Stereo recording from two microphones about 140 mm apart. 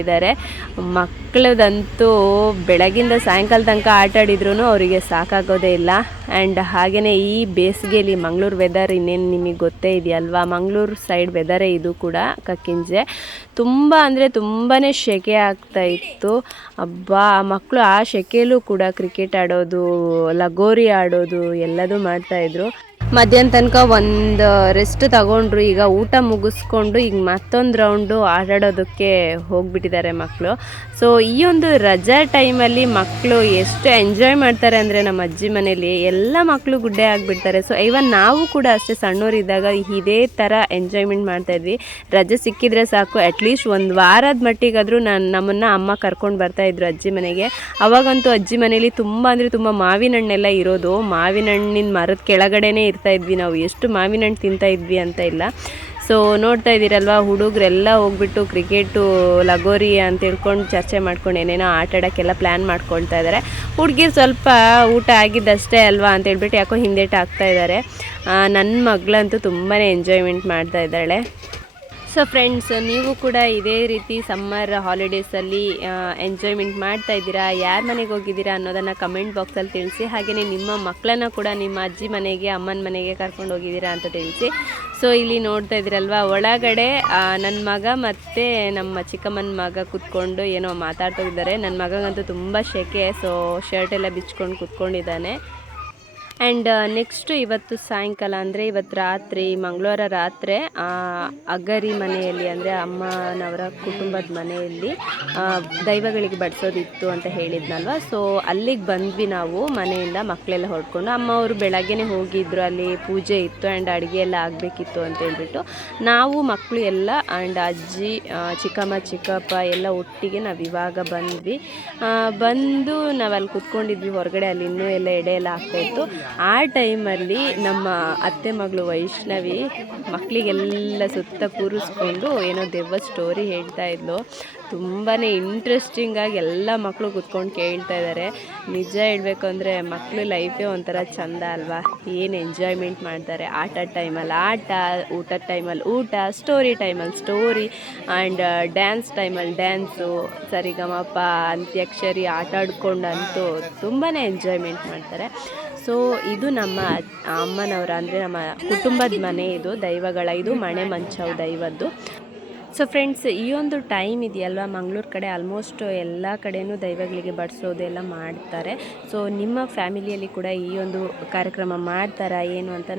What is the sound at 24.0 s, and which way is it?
A woman's voice, 10° right (ahead or behind).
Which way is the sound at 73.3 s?
15° right (ahead or behind).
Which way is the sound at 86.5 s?
15° right (ahead or behind).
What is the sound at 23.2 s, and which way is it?
Speech, 30° right (ahead or behind).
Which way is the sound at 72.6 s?
30° right (ahead or behind).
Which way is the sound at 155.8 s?
10° right (ahead or behind).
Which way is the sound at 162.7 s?
5° right (ahead or behind).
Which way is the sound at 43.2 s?
10° right (ahead or behind).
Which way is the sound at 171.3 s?
20° right (ahead or behind).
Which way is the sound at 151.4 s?
10° right (ahead or behind).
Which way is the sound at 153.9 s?
10° right (ahead or behind).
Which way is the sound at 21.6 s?
10° right (ahead or behind).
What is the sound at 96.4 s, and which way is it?
Speech, 15° right (ahead or behind).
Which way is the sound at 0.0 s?
10° right (ahead or behind).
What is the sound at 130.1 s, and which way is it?
Speech, 15° right (ahead or behind).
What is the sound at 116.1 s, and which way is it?
Speech, 10° right (ahead or behind).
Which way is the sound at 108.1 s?
10° right (ahead or behind).